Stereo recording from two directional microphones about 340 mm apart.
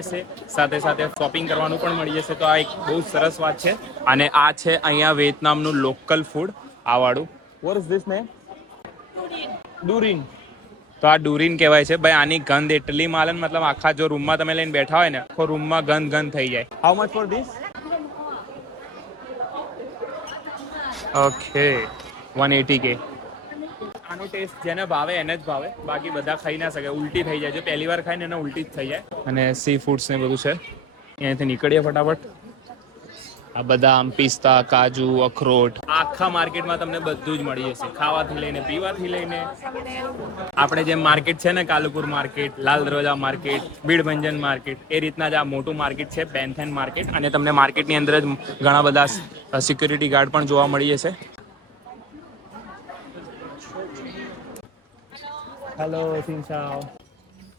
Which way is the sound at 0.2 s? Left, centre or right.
Centre.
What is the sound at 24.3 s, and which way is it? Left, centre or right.
Speech, centre.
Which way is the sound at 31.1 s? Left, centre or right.
Centre.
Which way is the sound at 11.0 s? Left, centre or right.
Centre.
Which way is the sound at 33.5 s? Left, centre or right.
Right.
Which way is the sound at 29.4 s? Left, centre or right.
Right.